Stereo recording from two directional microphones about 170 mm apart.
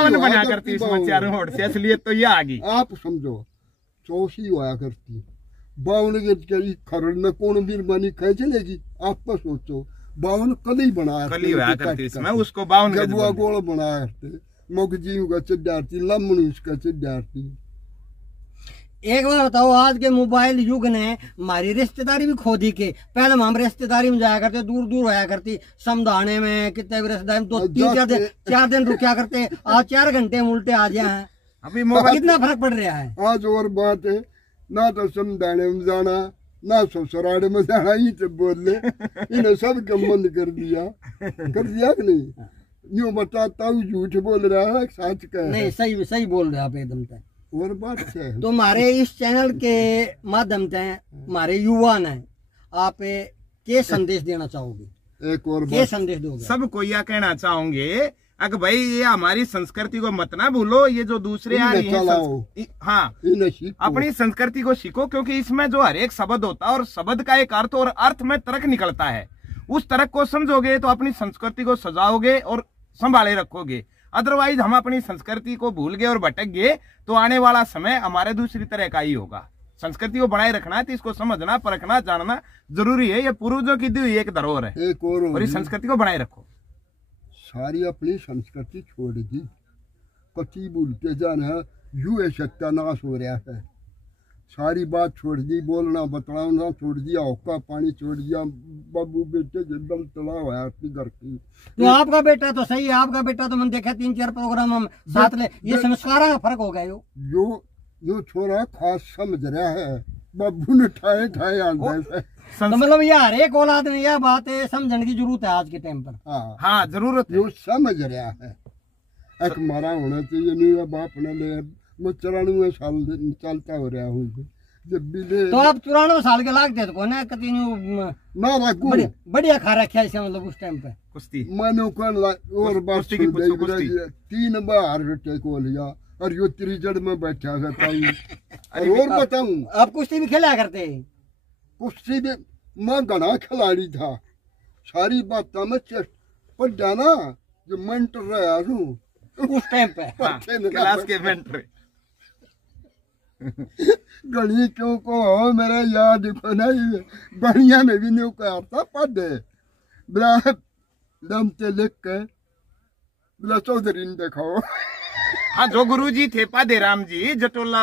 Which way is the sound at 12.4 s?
25° right (ahead or behind).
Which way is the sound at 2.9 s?
20° left (ahead or behind).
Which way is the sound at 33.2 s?
25° left (ahead or behind).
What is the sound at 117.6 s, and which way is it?
Speech, 30° left (ahead or behind).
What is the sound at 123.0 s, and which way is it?
A man's voice, 30° left (ahead or behind).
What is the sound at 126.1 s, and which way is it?
A man's voice, 40° left (ahead or behind).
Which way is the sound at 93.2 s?
35° left (ahead or behind).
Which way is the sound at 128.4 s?
10° left (ahead or behind).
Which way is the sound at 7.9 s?
35° left (ahead or behind).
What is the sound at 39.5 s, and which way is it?
Speech, 30° left (ahead or behind).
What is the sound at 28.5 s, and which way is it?
A man's voice, 50° left (ahead or behind).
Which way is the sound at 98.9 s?
25° left (ahead or behind).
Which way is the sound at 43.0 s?
10° left (ahead or behind).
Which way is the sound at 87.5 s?
35° left (ahead or behind).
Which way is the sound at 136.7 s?
20° left (ahead or behind).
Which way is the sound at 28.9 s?
20° left (ahead or behind).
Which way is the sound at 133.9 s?
30° left (ahead or behind).